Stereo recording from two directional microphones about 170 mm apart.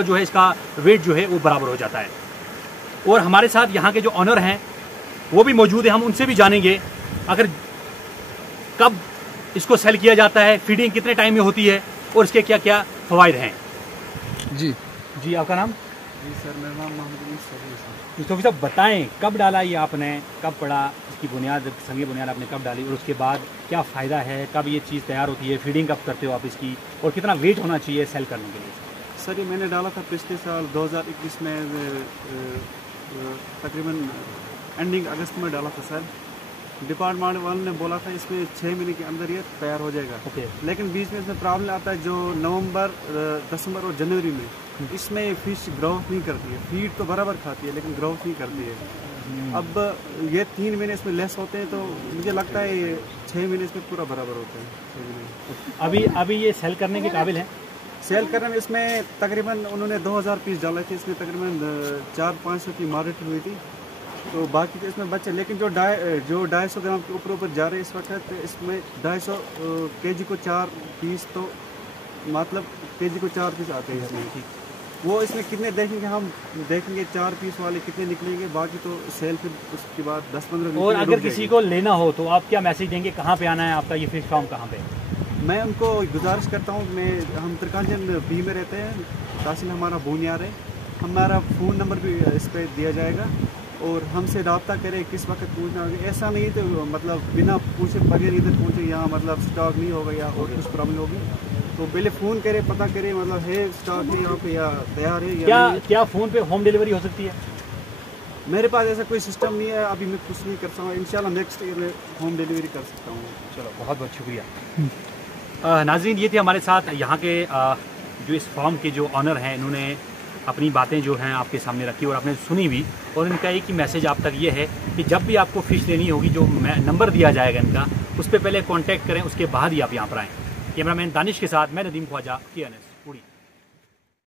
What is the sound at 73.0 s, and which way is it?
Speech, 15° right (ahead or behind).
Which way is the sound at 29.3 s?
20° right (ahead or behind).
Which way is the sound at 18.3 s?
5° left (ahead or behind).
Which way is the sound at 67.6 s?
20° right (ahead or behind).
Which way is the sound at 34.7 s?
15° right (ahead or behind).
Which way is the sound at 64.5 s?
20° right (ahead or behind).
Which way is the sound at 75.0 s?
20° right (ahead or behind).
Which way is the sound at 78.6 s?
20° right (ahead or behind).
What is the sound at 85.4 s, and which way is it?
Speech, 20° right (ahead or behind).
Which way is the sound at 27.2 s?
5° left (ahead or behind).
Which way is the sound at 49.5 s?
15° right (ahead or behind).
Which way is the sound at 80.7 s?
5° left (ahead or behind).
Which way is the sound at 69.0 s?
20° right (ahead or behind).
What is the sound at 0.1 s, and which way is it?
Speech, 5° right (ahead or behind).